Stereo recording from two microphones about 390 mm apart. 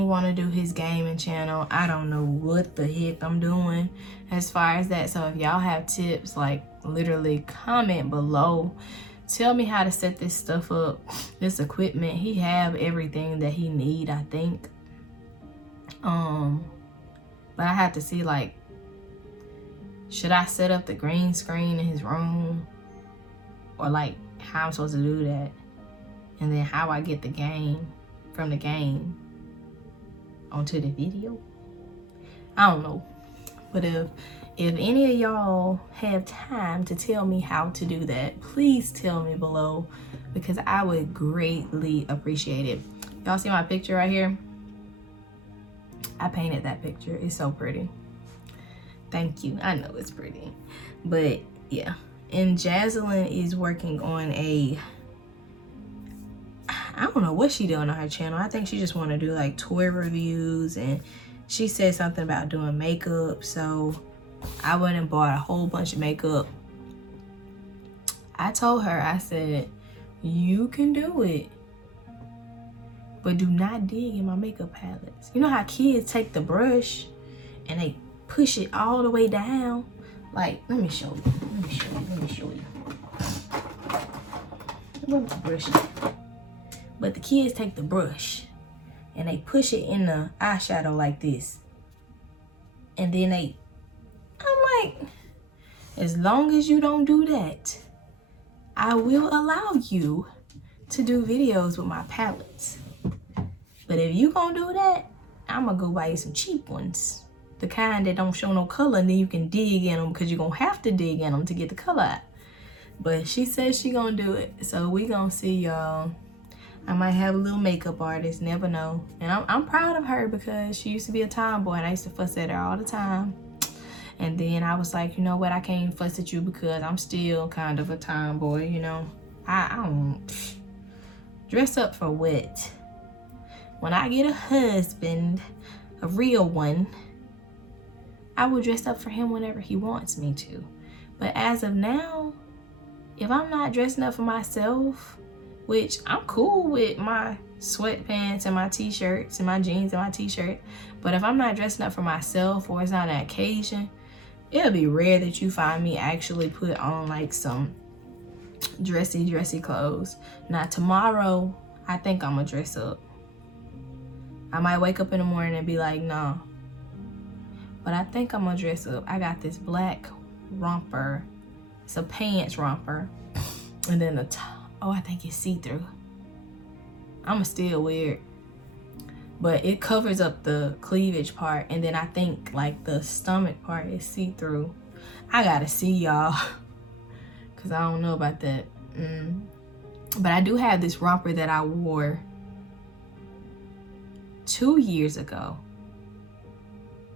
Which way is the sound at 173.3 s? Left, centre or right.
Centre.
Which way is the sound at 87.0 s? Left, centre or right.
Centre.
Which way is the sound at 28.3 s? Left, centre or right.
Centre.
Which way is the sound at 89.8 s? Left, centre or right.
Centre.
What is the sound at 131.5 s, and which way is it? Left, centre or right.
Speech, centre.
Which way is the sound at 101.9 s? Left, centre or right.
Centre.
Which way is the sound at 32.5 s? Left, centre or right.
Centre.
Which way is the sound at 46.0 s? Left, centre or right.
Centre.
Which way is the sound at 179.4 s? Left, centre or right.
Centre.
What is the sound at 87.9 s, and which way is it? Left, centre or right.
Speech, centre.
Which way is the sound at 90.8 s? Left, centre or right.
Left.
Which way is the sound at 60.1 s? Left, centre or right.
Left.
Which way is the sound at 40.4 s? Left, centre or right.
Centre.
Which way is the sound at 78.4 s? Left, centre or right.
Centre.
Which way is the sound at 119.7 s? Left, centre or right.
Left.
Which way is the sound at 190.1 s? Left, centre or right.
Centre.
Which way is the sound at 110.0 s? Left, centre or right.
Left.